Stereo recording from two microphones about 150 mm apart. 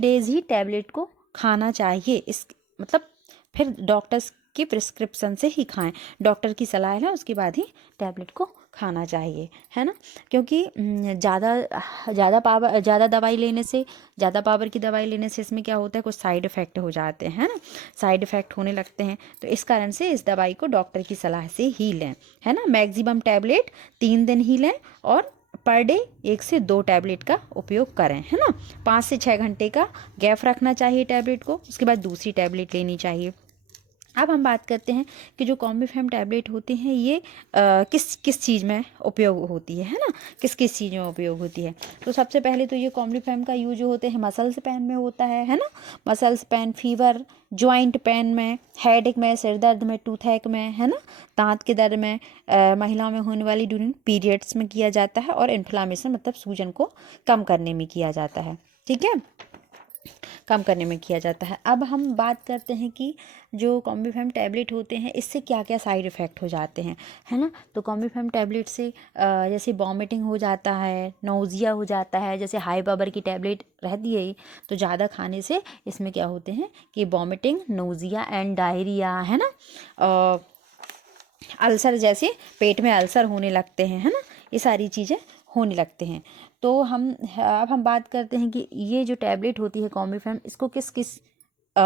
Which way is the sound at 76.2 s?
45° right (ahead or behind).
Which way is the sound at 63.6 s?
45° right (ahead or behind).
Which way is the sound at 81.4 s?
50° right (ahead or behind).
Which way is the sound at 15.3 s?
50° right (ahead or behind).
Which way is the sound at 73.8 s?
25° right (ahead or behind).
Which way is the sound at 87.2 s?
45° right (ahead or behind).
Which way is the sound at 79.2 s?
45° right (ahead or behind).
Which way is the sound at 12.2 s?
40° right (ahead or behind).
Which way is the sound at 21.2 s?
55° right (ahead or behind).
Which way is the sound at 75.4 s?
20° right (ahead or behind).